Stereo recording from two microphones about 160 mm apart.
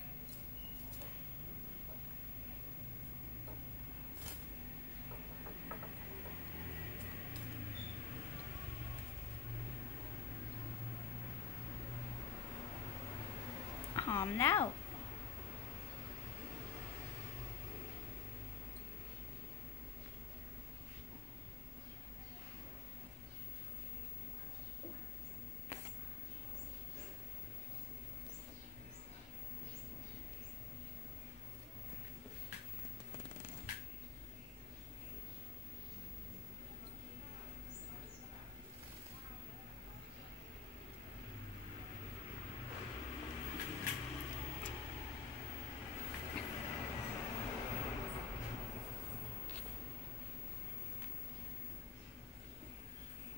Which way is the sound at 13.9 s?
20° left (ahead or behind).